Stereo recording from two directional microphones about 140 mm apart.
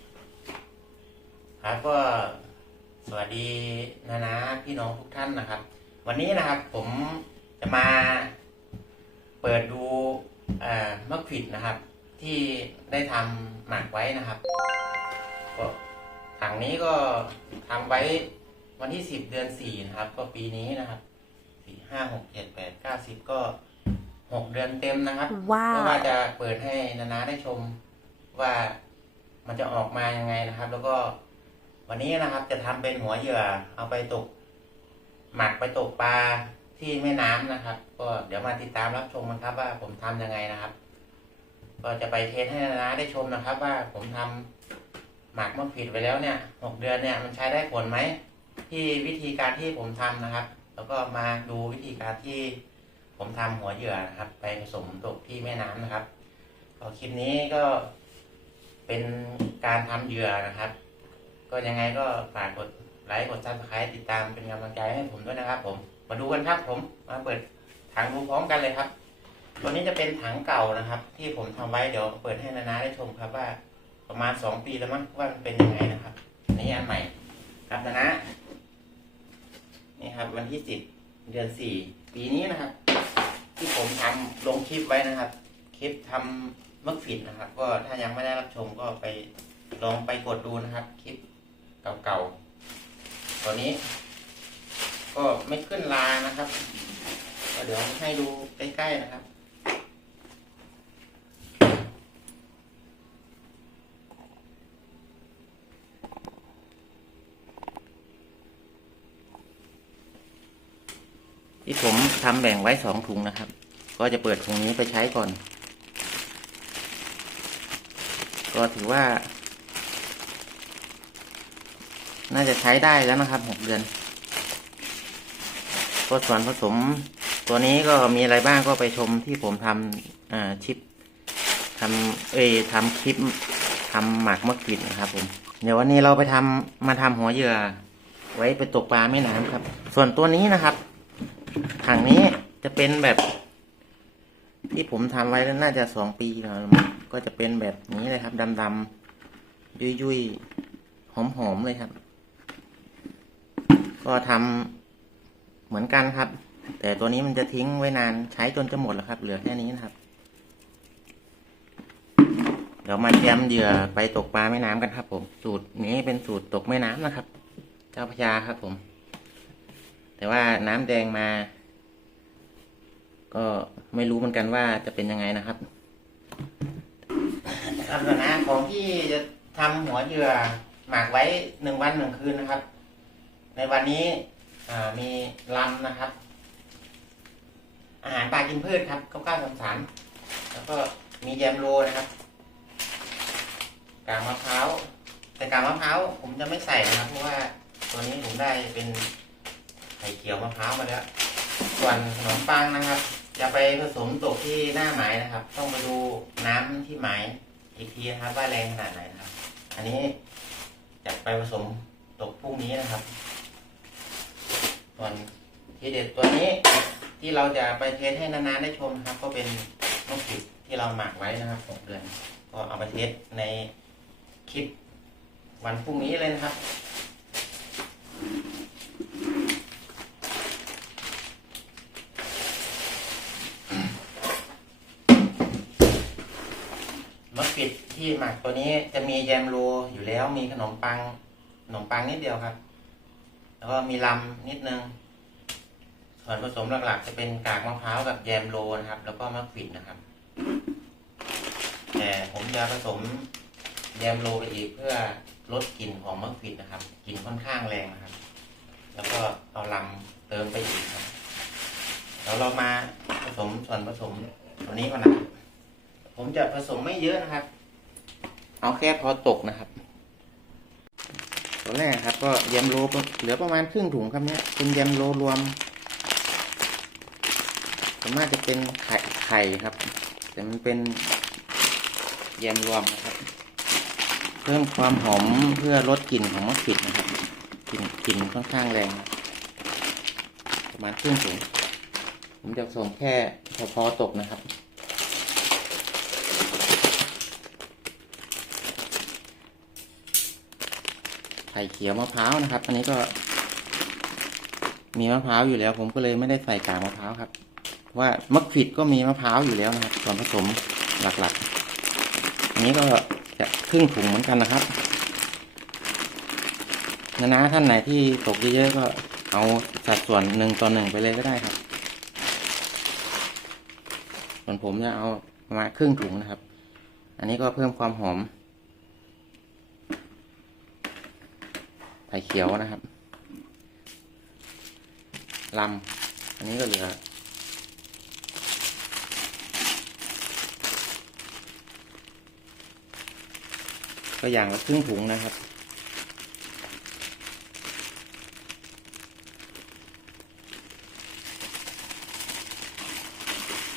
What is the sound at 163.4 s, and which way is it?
Speech, 30° right (ahead or behind).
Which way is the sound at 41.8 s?
Centre (ahead or behind).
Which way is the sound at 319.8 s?
45° right (ahead or behind).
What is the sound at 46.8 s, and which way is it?
Speech, centre (ahead or behind).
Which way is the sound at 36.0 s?
Centre (ahead or behind).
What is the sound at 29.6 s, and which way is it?
Speech, 5° left (ahead or behind).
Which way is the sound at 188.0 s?
Centre (ahead or behind).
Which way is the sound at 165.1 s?
10° right (ahead or behind).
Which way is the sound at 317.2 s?
45° right (ahead or behind).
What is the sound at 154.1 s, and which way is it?
Speech, 20° right (ahead or behind).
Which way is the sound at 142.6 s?
10° right (ahead or behind).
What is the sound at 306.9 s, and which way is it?
Speech, 20° right (ahead or behind).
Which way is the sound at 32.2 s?
Centre (ahead or behind).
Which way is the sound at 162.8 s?
15° right (ahead or behind).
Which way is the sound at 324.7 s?
35° right (ahead or behind).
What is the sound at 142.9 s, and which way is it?
Speech, centre (ahead or behind).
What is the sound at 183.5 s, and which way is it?
Speech, 5° left (ahead or behind).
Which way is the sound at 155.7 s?
20° right (ahead or behind).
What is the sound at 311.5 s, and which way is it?
Crumpling, 10° left (ahead or behind).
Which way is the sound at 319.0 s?
15° left (ahead or behind).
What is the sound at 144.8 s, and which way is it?
Speech, 25° right (ahead or behind).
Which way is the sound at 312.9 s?
50° right (ahead or behind).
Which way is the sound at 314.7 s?
20° left (ahead or behind).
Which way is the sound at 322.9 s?
25° right (ahead or behind).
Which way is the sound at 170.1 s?
Centre (ahead or behind).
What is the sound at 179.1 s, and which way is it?
Speech, centre (ahead or behind).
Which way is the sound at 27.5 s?
10° right (ahead or behind).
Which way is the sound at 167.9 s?
Centre (ahead or behind).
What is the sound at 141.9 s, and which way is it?
Speech, 25° right (ahead or behind).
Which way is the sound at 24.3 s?
5° left (ahead or behind).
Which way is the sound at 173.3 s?
15° left (ahead or behind).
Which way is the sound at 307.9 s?
35° right (ahead or behind).